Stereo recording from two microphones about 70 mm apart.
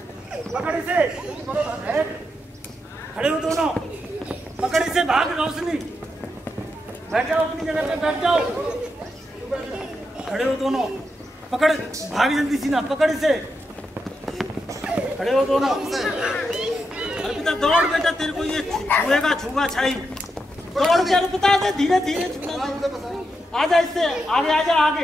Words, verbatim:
पकड़ इसे, खड़े हो दोनों, पकड़ इसे, भाग रोशनी, बैठ जाओ अपनी जगह पे, बैठ जाओ, खड़े हो दोनों, पकड़, भाग जल्दी सीना, पकड़ इसे, खड़े हो दोनों, अर्पिता दौड़ बेटा, तेरे को ये छुएगा छुआ छाई, दौड़ के अर्पिता से धीरे धीरे छूना, आजा इससे आगे, आजा आगे।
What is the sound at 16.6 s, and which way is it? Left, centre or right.
Children playing, centre.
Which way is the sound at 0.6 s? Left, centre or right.
Centre.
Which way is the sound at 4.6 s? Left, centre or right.
Centre.